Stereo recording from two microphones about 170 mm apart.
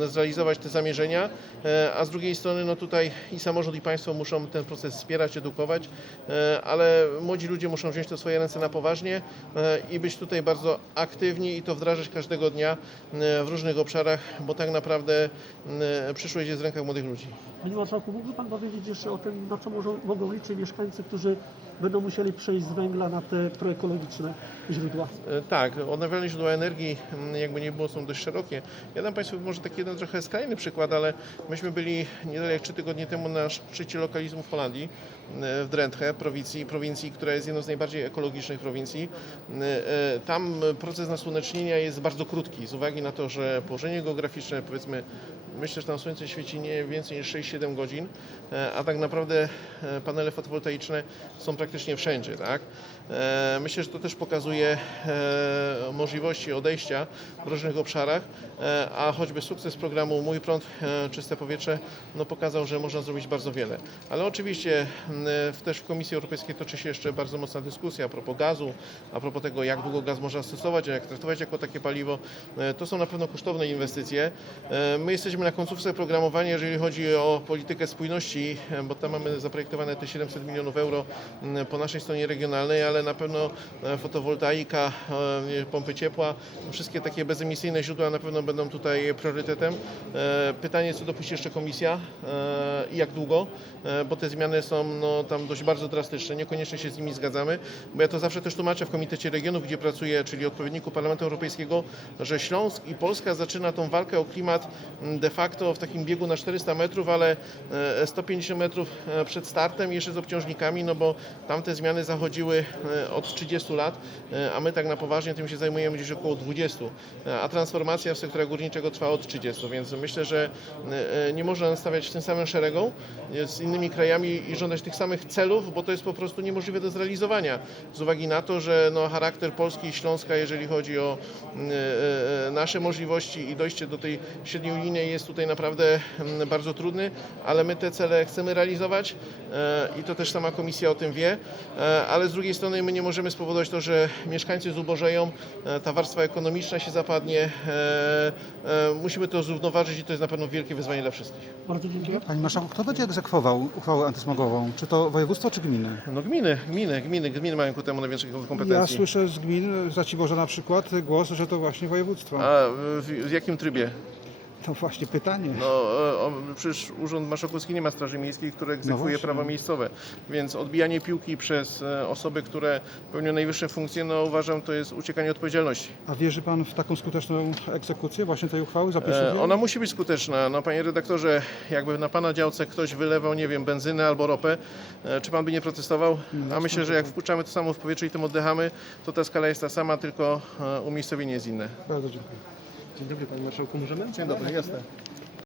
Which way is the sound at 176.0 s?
45° left (ahead or behind).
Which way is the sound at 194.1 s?
20° left (ahead or behind).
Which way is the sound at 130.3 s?
Centre (ahead or behind).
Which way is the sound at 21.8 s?
25° right (ahead or behind).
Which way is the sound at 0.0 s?
Centre (ahead or behind).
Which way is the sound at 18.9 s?
20° right (ahead or behind).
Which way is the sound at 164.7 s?
45° left (ahead or behind).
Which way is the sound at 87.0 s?
Centre (ahead or behind).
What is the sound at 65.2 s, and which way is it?
Speech, centre (ahead or behind).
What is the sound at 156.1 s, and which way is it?
Speech, 10° left (ahead or behind).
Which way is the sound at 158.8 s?
45° left (ahead or behind).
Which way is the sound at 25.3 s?
10° left (ahead or behind).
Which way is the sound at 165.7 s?
Centre (ahead or behind).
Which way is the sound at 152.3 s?
25° left (ahead or behind).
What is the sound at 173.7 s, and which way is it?
Speech, centre (ahead or behind).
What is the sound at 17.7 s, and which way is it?
Speech, 35° right (ahead or behind).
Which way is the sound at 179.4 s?
Centre (ahead or behind).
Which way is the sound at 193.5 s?
70° left (ahead or behind).